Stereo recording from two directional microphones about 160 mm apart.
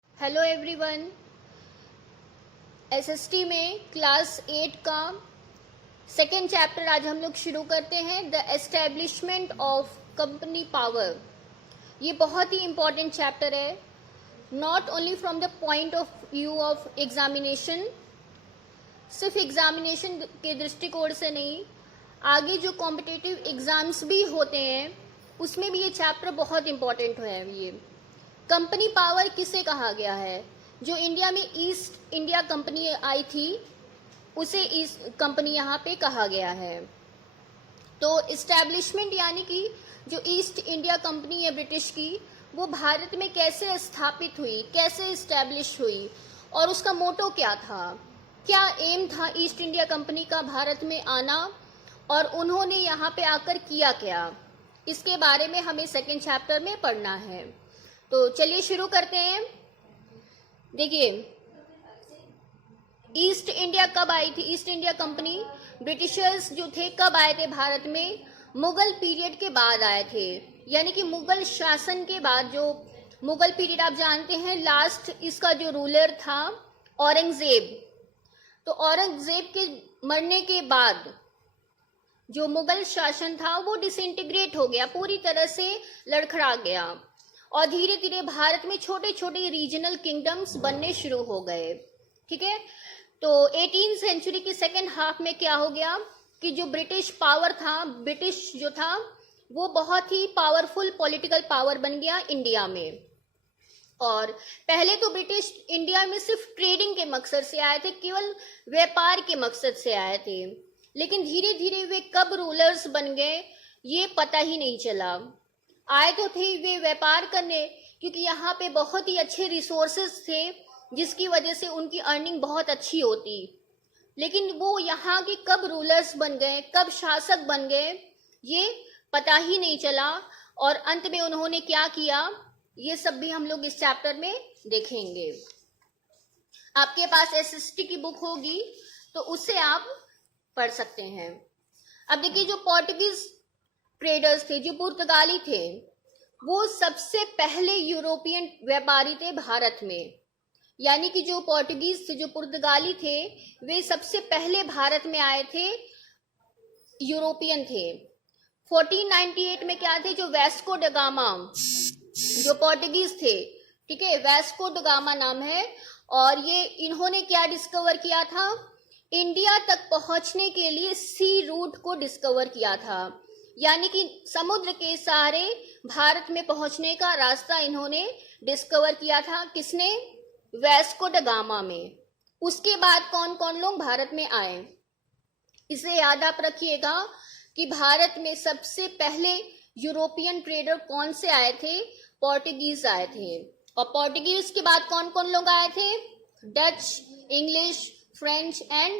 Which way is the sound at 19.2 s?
20° right (ahead or behind).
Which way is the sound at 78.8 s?
20° right (ahead or behind).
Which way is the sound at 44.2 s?
20° right (ahead or behind).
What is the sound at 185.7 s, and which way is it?
A woman's voice, 15° right (ahead or behind).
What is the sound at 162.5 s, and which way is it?
A woman's voice, 15° right (ahead or behind).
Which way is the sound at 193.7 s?
35° right (ahead or behind).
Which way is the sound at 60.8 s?
35° right (ahead or behind).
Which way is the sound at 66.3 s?
10° right (ahead or behind).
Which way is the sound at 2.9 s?
15° right (ahead or behind).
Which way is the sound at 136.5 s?
20° right (ahead or behind).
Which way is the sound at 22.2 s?
15° right (ahead or behind).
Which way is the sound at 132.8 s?
15° right (ahead or behind).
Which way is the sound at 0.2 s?
10° right (ahead or behind).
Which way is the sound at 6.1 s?
20° right (ahead or behind).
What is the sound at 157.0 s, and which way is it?
A woman's voice, 25° right (ahead or behind).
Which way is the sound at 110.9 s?
15° right (ahead or behind).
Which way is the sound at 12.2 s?
15° right (ahead or behind).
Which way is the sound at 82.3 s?
15° right (ahead or behind).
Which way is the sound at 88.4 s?
15° right (ahead or behind).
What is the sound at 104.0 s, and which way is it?
A child's voice, 10° right (ahead or behind).